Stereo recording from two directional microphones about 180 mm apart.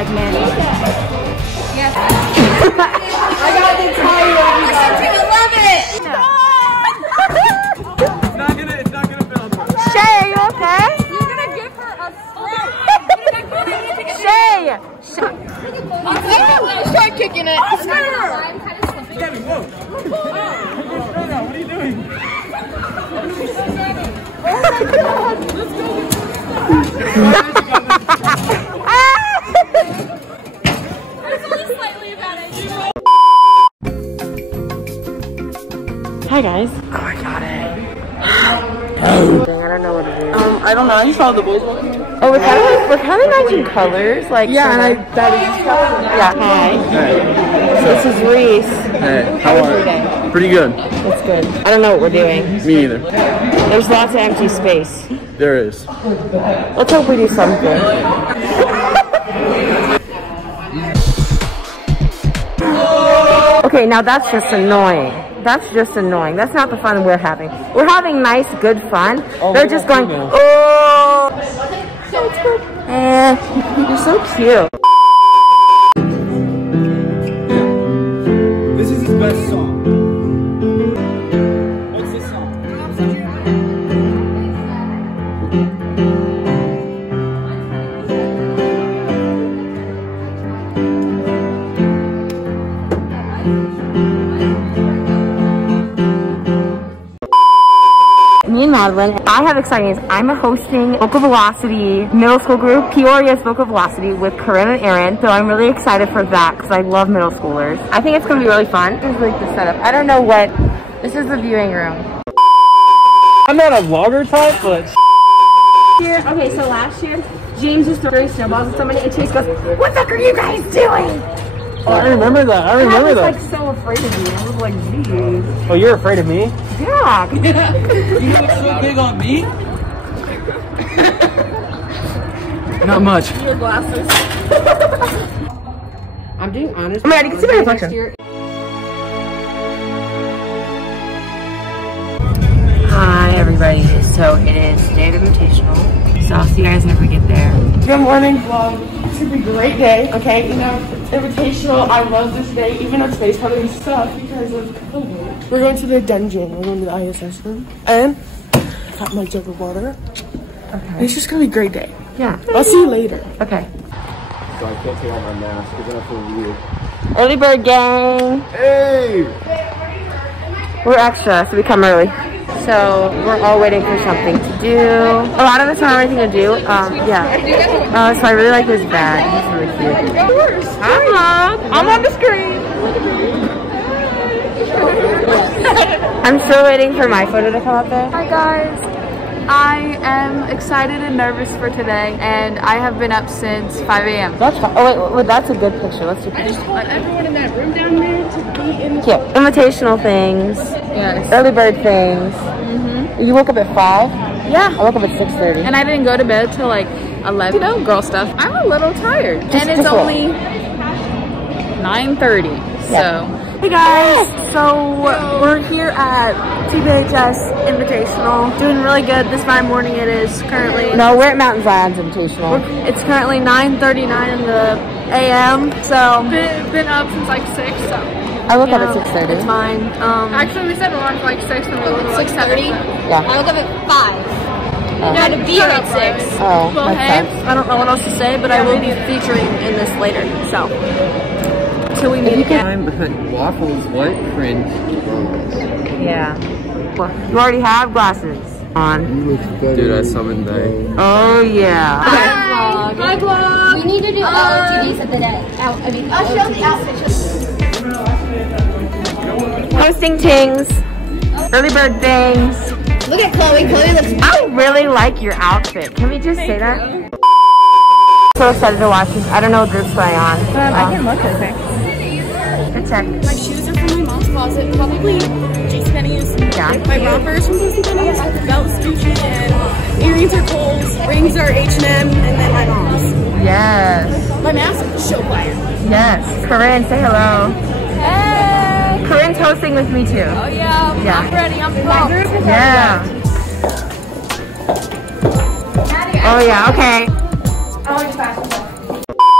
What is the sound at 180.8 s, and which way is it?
A woman's voice, centre (ahead or behind).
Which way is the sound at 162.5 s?
35° left (ahead or behind).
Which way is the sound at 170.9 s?
5° right (ahead or behind).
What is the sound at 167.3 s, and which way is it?
Speech, 30° right (ahead or behind).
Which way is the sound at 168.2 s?
Centre (ahead or behind).